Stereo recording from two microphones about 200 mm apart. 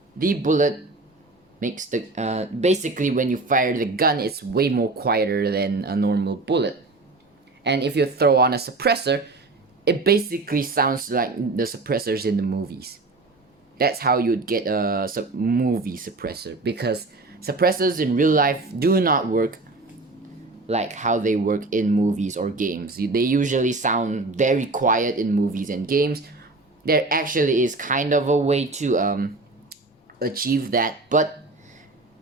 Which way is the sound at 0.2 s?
40° right (ahead or behind).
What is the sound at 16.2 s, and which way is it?
Speech, 50° right (ahead or behind).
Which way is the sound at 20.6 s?
35° right (ahead or behind).